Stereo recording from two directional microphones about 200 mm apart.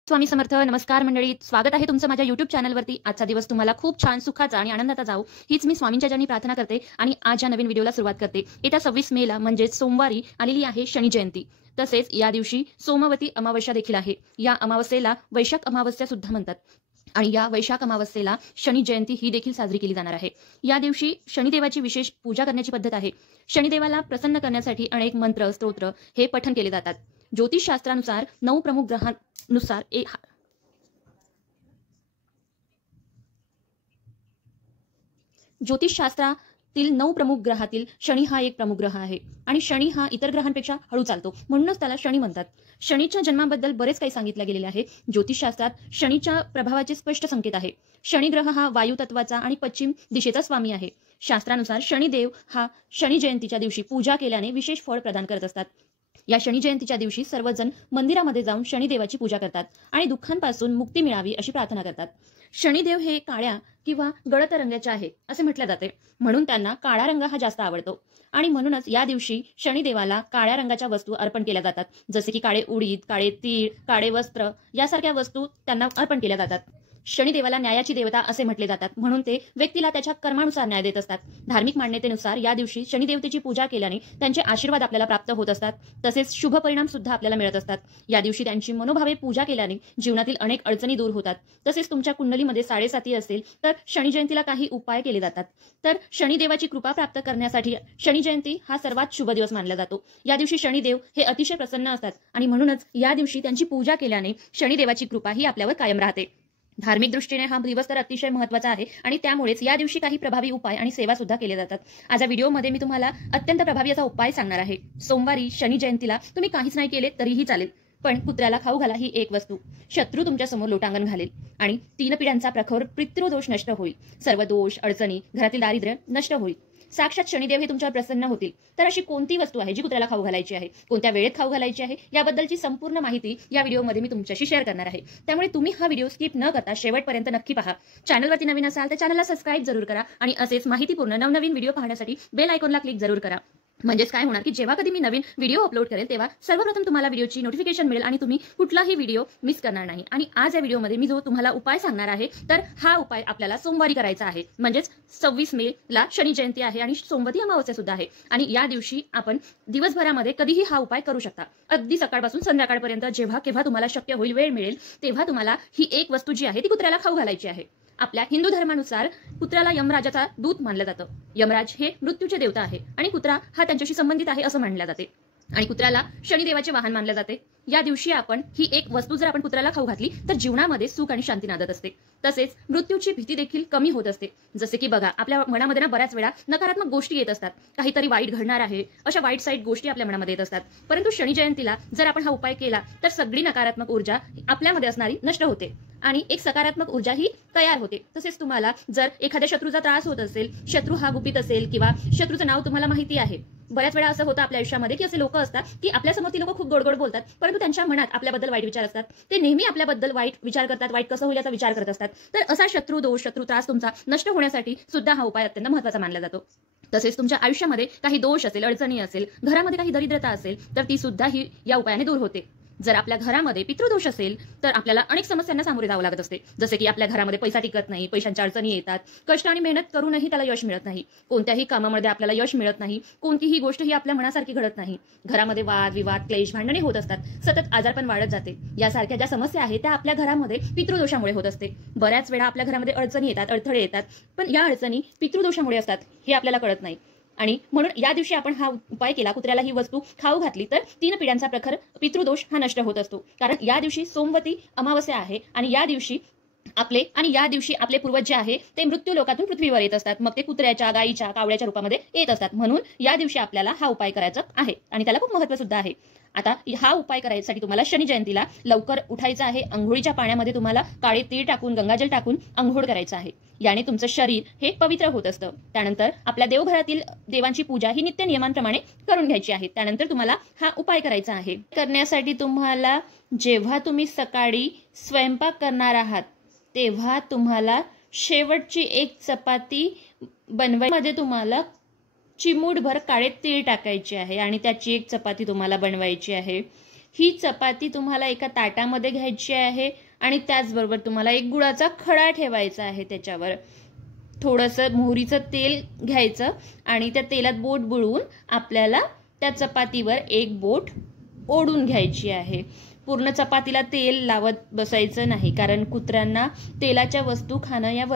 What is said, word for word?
स्वामी समर्थ. नमस्कार मंडळी, स्वागत आहे तुमचं माझ्या युट्यूब चॅनलवरती. आजचा दिवस तुम्हाला खूप छान सुखाचा आणि आनंदाचा जाऊ हीच मी स्वामींच्या चरणी प्रार्थना करते आणि आज या नवीन व्हिडिओला सुरुवात करते. येत्या सव्वीस मेला म्हणजेच सोमवारी आलेली आहे शनी जयंती. तसेच या दिवशी सोमवती अमावस्या देखील आहे. या अमावस्येला वैशाख अमावस्या सुद्धा म्हणतात आणि या वैशाख अमावस्येला शनी जयंती ही देखील साजरी केली जाणार आहे. या दिवशी शनिदेवाची विशेष पूजा करण्याची पद्धत आहे. शनिदेवाला प्रसन्न करण्यासाठी अनेक मंत्र स्तोत्र हे पठण केले जातात. ज्योतिषशास्त्रानुसार नऊ प्रमुख ग्रहांनुसार एक ज्योतिषशास्त्रातील नऊ प्रमुख ग्रहातील शनी हा एक प्रमुख ग्रह आहे आणि शनी हा इतर ग्रहांपेक्षा हळू चालतो, म्हणूनच त्याला शनी म्हणतात. शनीच्या जन्माबद्दल बरेच काही सांगितले गेलेले आहे. ज्योतिषशास्त्रात शनीच्या प्रभावाचे स्पष्ट संकेत आहे. शनी ग्रह हा वायू तत्वाचा आणि पश्चिम दिशेचा स्वामी आहे. शास्त्रानुसार शनिदेव हा शनी जयंतीच्या दिवशी पूजा केल्याने विशेष फळ प्रदान करत असतात. या शनी जयंतीच्या दिवशी सर्वजण मंदिरामध्ये जाऊन शनिदेवाची पूजा करतात आणि दुःखांपासून मुक्ती मिळावी अशी प्रार्थना करतात. शनिदेव हे काळ्या किंवा गडद रंगाचे आहेत असे म्हटले जाते, म्हणून त्यांना काळा रंग हा जास्त आवडतो आणि म्हणूनच या दिवशी शनिदेवाला काळ्या रंगाच्या वस्तू अर्पण केल्या जातात. जसे की काळे उडीद, काळे तीळ, काळे वस्त्र यासारख्या वस्तू त्यांना अर्पण केल्या जातात. शनिदेवाला न्यायाची देवता असे म्हटले जातात, म्हणून ते व्यक्तीला त्याच्या कर्मानुसार न्याय देत असतात. धार्मिक मान्यतेनुसार या दिवशी शनिदेवतेची पूजा केल्याने त्यांचे आशीर्वाद आपल्याला प्राप्त होत असतात. तसेच शुभ परिणाम सुद्धा आपल्याला मिळत असतात. या दिवशी त्यांची मनोभावे पूजा केल्याने जीवनातील अनेक अडचणी दूर होतात. तसेच तुमच्या कुंडलीमध्ये साडेसाती असेल तर शनी जयंतीला काही उपाय केले जातात. तर शनिदेवाची कृपा प्राप्त करण्यासाठी शनी जयंती हा सर्वात शुभ दिवस मानला जातो. या दिवशी शनिदेव हे अतिशय प्रसन्न असतात आणि म्हणूनच या दिवशी त्यांची पूजा केल्याने शनिदेवाची कृपा ही आपल्यावर कायम राहते. धार्मिक दृष्टीने हा दिवस तर अतिशय महत्त्वाचा आहे आणि त्यामुळेच या दिवशी काही प्रभावी उपाय आणि सेवा सुद्धा केले जातात. आज या व्हिडिओमध्ये मी तुम्हाला अत्यंत प्रभावी असा उपाय सांगणार आहे. सोमवारी शनी जयंतीला तुम्ही काहीच नाही केले तरीही चालेल, पण कुत्र्याला खाऊ घाला ही एक वस्तू. शत्रू तुमच्या समोर लोटांगण घालेल आणि तीन पिढ्यांचा प्रखर पितृदोष नष्ट होईल. सर्व दोष अडचणी घरातील दारिद्र्य नष्ट होईल. साक्षात शनिदेव हे तुमच्यावर प्रसन्न होतील. तर अशी कोणती वस्तू आहे जी कुत्र्याला खाऊ घालायची आहे, कोणत्या वेळेत खाऊ घालायची आहे याबद्दलची संपूर्ण माहिती या व्हिडिओमध्ये मी तुमच्याशी शेअर करणार आहे. त्यामुळे तुम्ही हा व्हिडिओ स्किप न करता शेवटपर्यंत नक्की पहा. चॅनलवरती नवीन असाल तर चॅनलला सबस्क्राईब जरूर करा आणि असेच माहितीपूर्ण नवनवीन व्हिडिओ पाहण्यासाठी बेल आयकॉनला क्लिक जरूर करा. म्हणजेच काय होणार की जेव्हा कधी मी नवीन व्हिडिओ अपलोड करेल तेव्हा सर्वप्रथम तुम्हाला व्हिडिओची नोटिफिकेशन मिळेल आणि तुम्ही कुठलाही व्हिडिओ मिस करणार नाही. आणि आज या व्हिडिओमध्ये मी जो तुम्हाला उपाय सांगणार आहे तर हा उपाय आपल्याला सोमवारी करायचा आहे. म्हणजेच सव्वीस मे ला शनी जयंती आहे आणि सोमवती अमावस्या सुद्धा आहे आणि या दिवशी आपण दिवसभरामध्ये कधीही हा उपाय करू शकता. अगदी सकाळपासून संध्याकाळपर्यंत जेव्हा केव्हा तुम्हाला शक्य होईल, वेळ मिळेल तेव्हा तुम्हाला ही एक वस्तू जी आहे ती कुत्र्याला खाऊ घालायची आहे. आपल्या हिंदू धर्मानुसार कुत्र्याला यमराजाचा दूत मानलं जातं। यमराज हे मृत्यूचे देवता आहे आणि कुत्रा हा त्यांच्याशी संबंधित आहे असं मानलं जाते आणि कुत्र्याला शनिदेवाचे वाहन मानले जाते। या दिवशी आपण ही एक वस्तू जर आपण कुत्र्याला खाऊ घातली तर जीवनामध्ये सुख आणि शांती नांदत असते, तसेच मृत्यूची भीती देखील कमी होत असते। जसे की बघा, आपल्या मनामध्ये ना बऱ्याच वेळा नकारात्मक गोष्टी येत असतात, काहीतरी वाईट घडणार आहे अशा वाईट साईड गोष्टी आपल्या मनामध्ये येत असतात, परंतु शनी जयंतीला जर आपण हा उपाय केला तर सगळी नकारात्मक ऊर्जा आपल्यामध्ये असणारी नष्ट होते आणि एक सकारात्मक ऊर्जा ही तयार होते। तसेच तुम्हाला जर एखाद्या शत्रूचा त्रास होत असेल, शत्रू हा गुपित असेल किंवा शत्रूचं नाव तुम्हाला माहिती आहे, बऱ्याच वेळा असं होतं आपल्या आयुष्यामध्ये की असे लोक असतात की आपल्यासमोर ती लोक खूप गोडगोड बोलतात, परंतु त्यांच्या मनात आपल्याबद्दल वाईट विचार असतात, ते नेहमी आपल्याबद्दल वाईट विचार करतात, वाईट कसं होईल याचा विचार करत असतात। तर असा शत्रू दोष, शत्रू त्रास तुमचा नष्ट होण्यासाठी सुद्धा हा उपाय अत्यंत महत्त्वाचा मानला जातो। तसेच तुमच्या आयुष्यामध्ये काही दोष असेल, अडचणी असेल, घरामध्ये काही दरिद्रता असेल तर ती सुद्धा ही या उपायाने दूर होते। जर आपल्या घरामध्ये पितृदोष असेल तर आपल्याला अनेक समस्यांना सामोरे जावं लागत असते, जसे की आपल्या घरामध्ये पैसा टिकत नाही, पैशांच्या अडचणी येतात, कष्ट आणि मेहनत करूनही त्याला यश मिळत नाही, कोणत्याही कामामध्ये आपल्याला यश मिळत नाही, कोणतीही गोष्ट ही आपल्या मनासारखी घडत नाही, घरामध्ये वाद विवाद क्लेश भांडणे होत असतात, सतत आजारपण वाढत जाते। यासारख्या ज्या समस्या आहेत त्या आपल्या घरामध्ये पितृदोषामुळे होत असते। बऱ्याच वेळा आपल्या घरामध्ये अडचणी येतात, अडथळे येतात, पण या अडचणी पितृदोषामुळे असतात हे आपल्याला कळत नाही आणि म्हणून या दिवशी आपण हा उपाय केला, कुत्र्याला ही वस्तू खाऊ घातली तर तीन पिढ्यांचा प्रखर पितृदोष हा नष्ट होत असतो। कारण या दिवशी सोमवती अमावस्या आहे आणि या दिवशी आपले आणि या दिवशी आपले पूर्वज जे आहे ते मृत्यू लोकातून पृथ्वीवर येत असतात, मग ते कुत्र्याच्या, गायीच्या, कावड्याच्या रूपामध्ये येत असतात, म्हणून या दिवशी आपल्याला हा उपाय करायचा आहे आणि त्याला खूप महत्त्व सुद्धा आहे। आता हा उपाय करायसाठी तुम्हाला शनी जयंतीला लवकर उठायचं आहे, अंघोळीच्या पाण्यामध्ये तुम्हाला काळे तीळ टाकून, गंगाजल टाकून अंघोळ करायचं आहे, याने तुमचं शरीर हे पवित्र होत असतं। त्यानंतर आपल्या देवघरातील देवांची पूजा ही नित्य नियमांप्रमाणे करून घ्यायची आहे। त्यानंतर तुम्हाला हा उपाय करायचा आहे। करण्यासाठी तुम्हाला जेव्हा तुम्ही सकाळी स्वयंपाक करणार आहात तेव्हा तुम्हाला शेवटची एक चपाती बनवायमध्ये तुम्हाला चिमूटभर काळे तीळ टाकायचे आहे आणि त्याची एक चपाती तुम्हाला बनवायची आहे। ही चपाती तुम्हाला एका ताटामध्ये घ्यायची आहे आणि त्याचबरोबर तुम्हाला एक गुळाचा खडा ठेवायचा आहे, त्याच्यावर थोडंसं मोहरीचं तेल घ्यायचं आणि त्या तेलात बोट बुडवून आपल्याला त्या चपातीवर एक बोट ओढून घ्यायची आहे। पूर्ण चपातीला तेल लावत बसायचं नाही, कारण कुत्र्यांना तेलाच्या वस्तू खाणं या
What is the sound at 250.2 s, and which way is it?
A woman's voice, 35° left (ahead or behind).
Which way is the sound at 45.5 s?
40° left (ahead or behind).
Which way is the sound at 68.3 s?
35° left (ahead or behind).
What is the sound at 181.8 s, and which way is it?
Speech, 45° left (ahead or behind).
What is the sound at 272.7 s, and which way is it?
A woman's voice, 35° left (ahead or behind).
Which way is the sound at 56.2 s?
50° left (ahead or behind).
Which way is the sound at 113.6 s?
40° left (ahead or behind).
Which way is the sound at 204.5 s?
40° left (ahead or behind).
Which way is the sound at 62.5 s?
45° left (ahead or behind).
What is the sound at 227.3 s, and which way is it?
A woman's voice, 45° left (ahead or behind).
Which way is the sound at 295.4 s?
35° left (ahead or behind).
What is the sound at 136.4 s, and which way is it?
A woman's voice, 45° left (ahead or behind).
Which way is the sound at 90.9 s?
40° left (ahead or behind).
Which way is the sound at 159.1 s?
50° left (ahead or behind).